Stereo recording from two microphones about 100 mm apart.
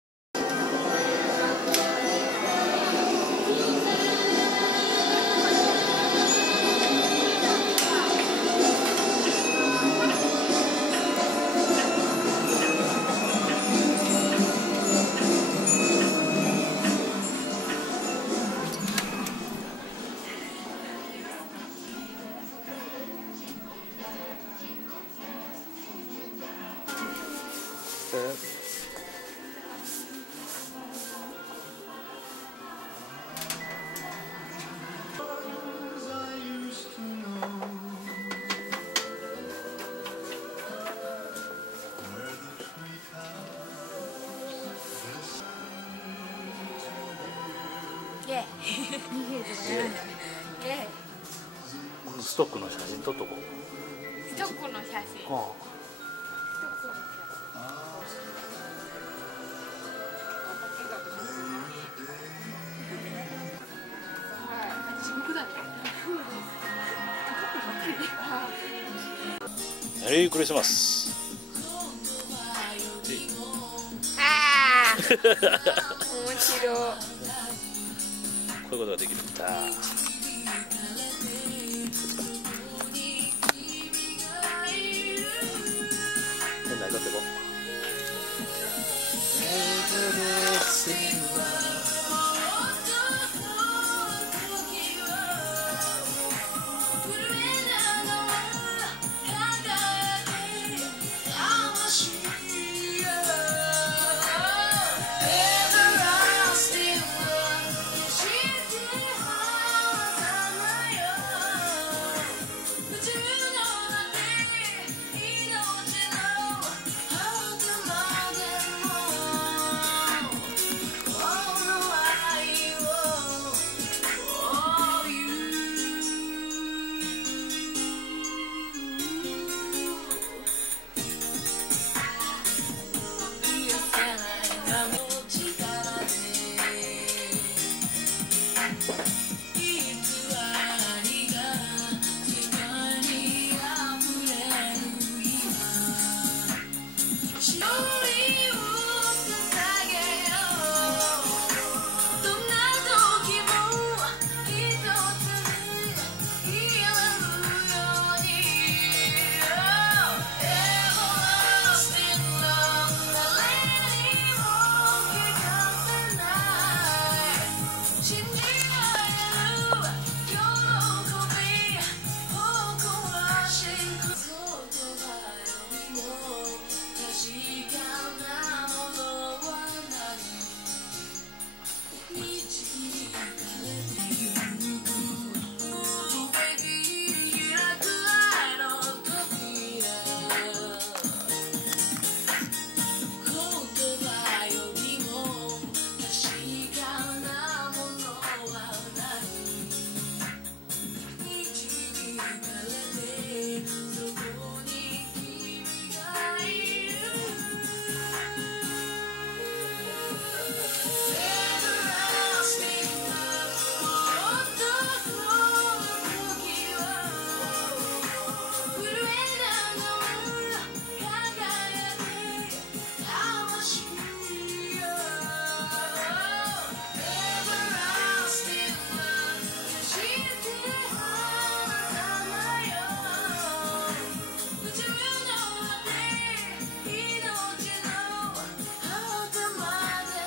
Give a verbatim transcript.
イエーイ。このストックの写真撮っとこう。ストックの写真。ああ。地獄だね。メリークリスマス。ああ。面白い。こういうことができるんだ。変な歌ってこう。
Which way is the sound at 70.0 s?
Centre (ahead or behind).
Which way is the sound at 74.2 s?
Centre (ahead or behind).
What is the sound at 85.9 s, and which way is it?
Music, centre (ahead or behind).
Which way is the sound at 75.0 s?
25° right (ahead or behind).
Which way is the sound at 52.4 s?
45° right (ahead or behind).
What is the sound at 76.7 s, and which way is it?
Speech, 5° left (ahead or behind).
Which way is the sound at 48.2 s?
10° right (ahead or behind).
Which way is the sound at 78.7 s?
20° right (ahead or behind).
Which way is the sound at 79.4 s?
40° right (ahead or behind).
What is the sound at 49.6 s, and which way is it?
Speech, 25° right (ahead or behind).